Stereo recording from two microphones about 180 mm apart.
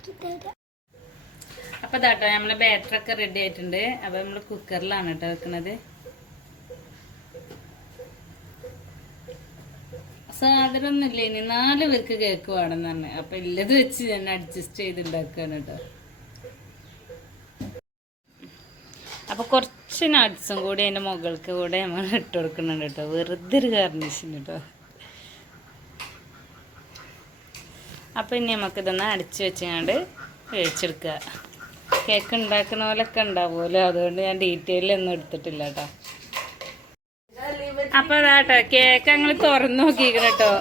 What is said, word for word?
അപ്പോൾ ഇതാട്ടോ നമ്മളെ ബാറ്ററൊക്കെ റെഡി ആയിട്ടുണ്ട്. അപ്പോൾ നമ്മൾ കുക്കറിലാണ് കേട്ടോ വെക്കുന്നത്. സാധനമൊന്നുമില്ല, ഇനി നാല് പേർക്ക് കേക്ക് വേണമെന്ന് പറഞ്ഞു. അപ്പം ഇല്ലത് വെച്ച് ഞാൻ അഡ്ജസ്റ്റ് ചെയ്തുണ്ടാക്കുകയാണ് കേട്ടോ. അപ്പോൾ കുറച്ച് നട്ട്സും കൂടി അതിൻ്റെ മുകൾക്ക് കൂടെ നമ്മൾ ഇട്ട് കൊടുക്കുന്നുണ്ട് കേട്ടോ, വെറുതെ ഒരു ഗാർണിഷിന് കേട്ടോ. അപ്പോൾ ഇനി നമുക്കിതൊന്ന് അടച്ച് വെച്ചുകൊണ്ട് വേവിച്ചെടുക്കുക. കേക്ക് ഉണ്ടാക്കുന്ന പോലെയൊക്കെ ഉണ്ടാവുമല്ലോ, അതുകൊണ്ട് ഞാൻ ഡീറ്റെയിലൊന്നും എടുത്തിട്ടില്ല കേട്ടോ. അപ്പോൾ അതാട്ടോ കേക്ക് ഞങ്ങൾ തുറന്നു നോക്കിയിരിക്കണം കേട്ടോ.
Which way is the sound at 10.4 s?
60° left (ahead or behind).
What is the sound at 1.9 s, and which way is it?
A woman's voice, 55° left (ahead or behind).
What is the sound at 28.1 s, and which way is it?
Speech, 5° left (ahead or behind).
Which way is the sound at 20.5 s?
10° left (ahead or behind).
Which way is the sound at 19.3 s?
5° left (ahead or behind).